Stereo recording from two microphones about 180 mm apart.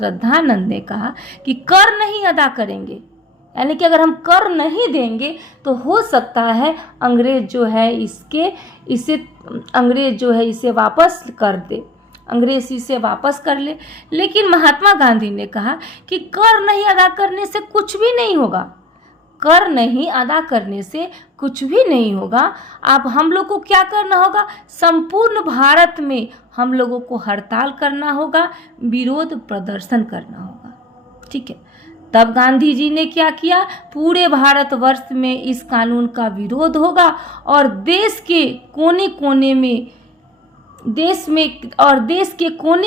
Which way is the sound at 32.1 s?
50° right (ahead or behind).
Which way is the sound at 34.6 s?
30° right (ahead or behind).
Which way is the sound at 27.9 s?
55° right (ahead or behind).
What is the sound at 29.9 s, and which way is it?
A woman's voice, 55° right (ahead or behind).